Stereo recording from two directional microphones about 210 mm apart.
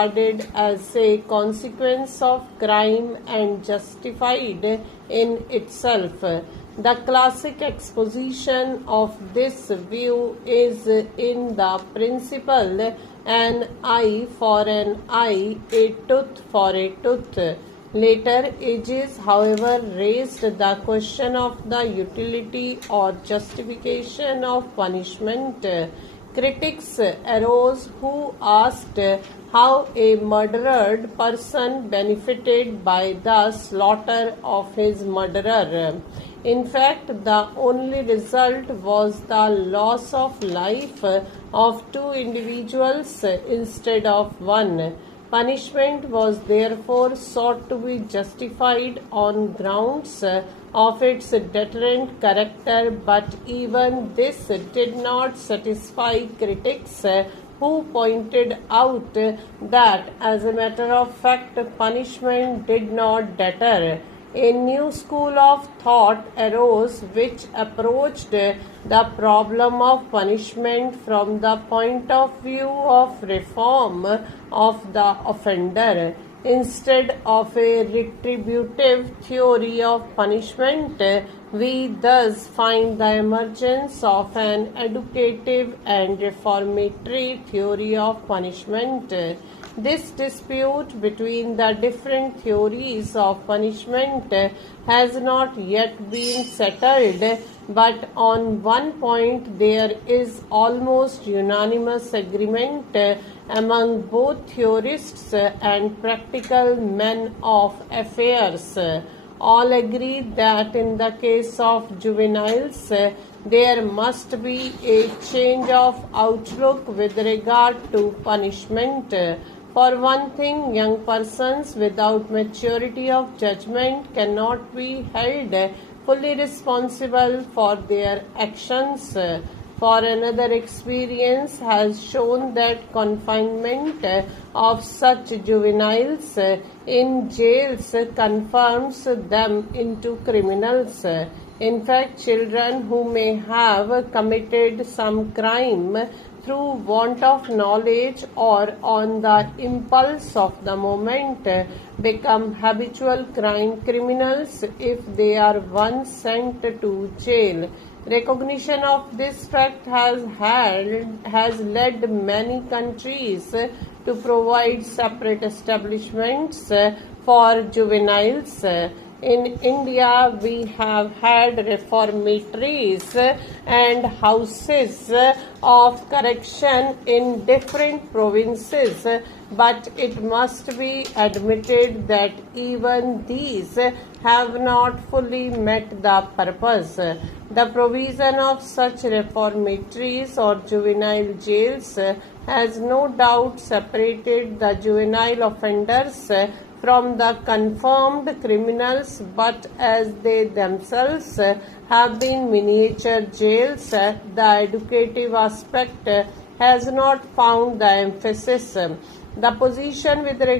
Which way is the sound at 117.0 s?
20° left (ahead or behind).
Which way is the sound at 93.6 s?
20° left (ahead or behind).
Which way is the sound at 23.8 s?
20° left (ahead or behind).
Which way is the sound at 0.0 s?
20° left (ahead or behind).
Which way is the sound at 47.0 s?
25° left (ahead or behind).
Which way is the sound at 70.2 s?
20° left (ahead or behind).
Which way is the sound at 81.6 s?
20° left (ahead or behind).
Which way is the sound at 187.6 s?
15° left (ahead or behind).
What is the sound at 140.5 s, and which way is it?
A woman's voice, 15° left (ahead or behind).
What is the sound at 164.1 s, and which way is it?
A woman's voice, 15° left (ahead or behind).